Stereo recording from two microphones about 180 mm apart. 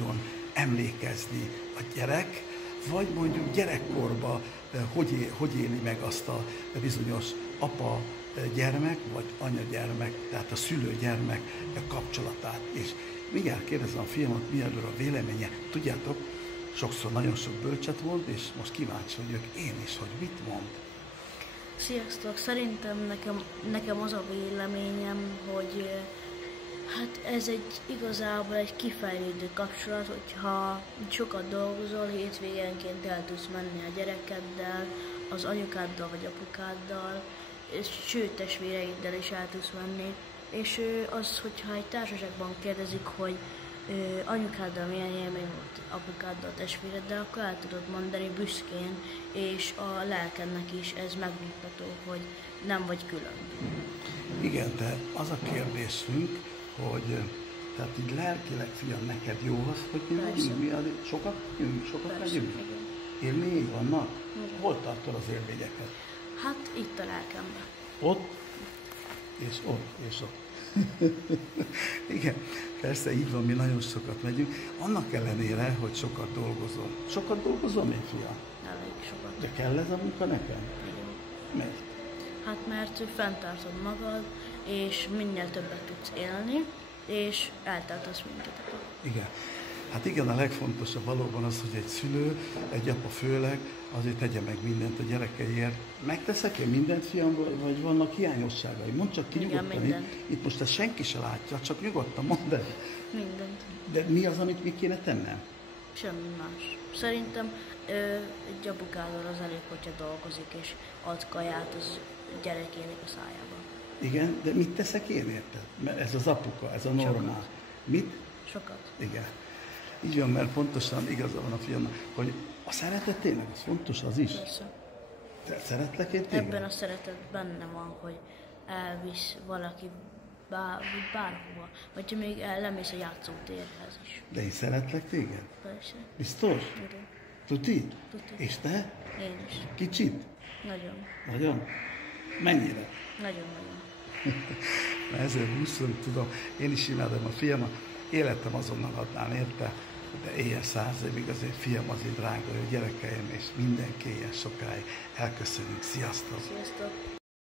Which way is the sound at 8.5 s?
Centre (ahead or behind).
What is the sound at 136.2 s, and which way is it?
A woman's voice, 35° left (ahead or behind).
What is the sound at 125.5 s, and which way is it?
A man's voice, 35° left (ahead or behind).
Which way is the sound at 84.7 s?
Centre (ahead or behind).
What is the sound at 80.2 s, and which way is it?
Speech, 25° left (ahead or behind).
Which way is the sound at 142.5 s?
35° left (ahead or behind).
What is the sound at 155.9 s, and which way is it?
Speech, 5° right (ahead or behind).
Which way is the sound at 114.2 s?
35° left (ahead or behind).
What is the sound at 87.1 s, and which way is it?
Speech, 5° right (ahead or behind).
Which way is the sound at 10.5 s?
Centre (ahead or behind).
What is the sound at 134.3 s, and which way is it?
A man's voice, 35° left (ahead or behind).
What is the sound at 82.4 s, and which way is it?
Speech, 5° right (ahead or behind).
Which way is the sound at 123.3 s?
35° left (ahead or behind).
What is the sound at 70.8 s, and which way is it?
Speech, 25° left (ahead or behind).